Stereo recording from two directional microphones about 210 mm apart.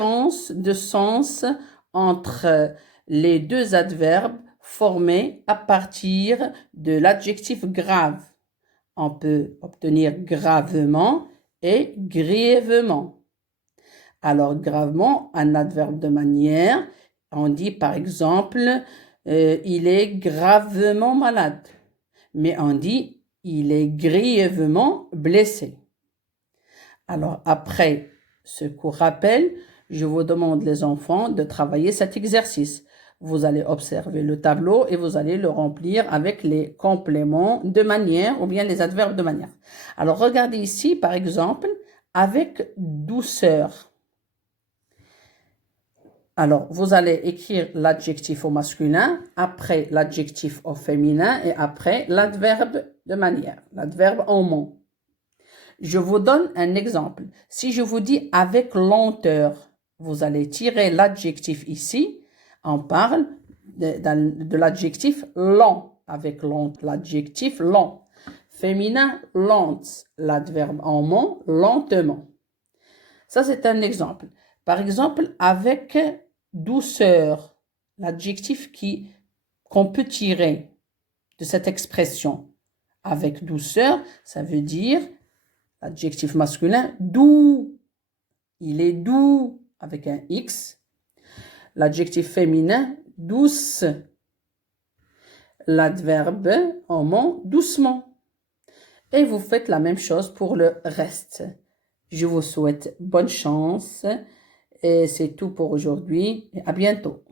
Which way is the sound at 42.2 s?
20° right (ahead or behind).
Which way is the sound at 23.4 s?
25° right (ahead or behind).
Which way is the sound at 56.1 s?
20° right (ahead or behind).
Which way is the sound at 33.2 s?
20° right (ahead or behind).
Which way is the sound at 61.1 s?
5° left (ahead or behind).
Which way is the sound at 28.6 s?
25° right (ahead or behind).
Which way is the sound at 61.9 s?
Centre (ahead or behind).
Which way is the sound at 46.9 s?
20° right (ahead or behind).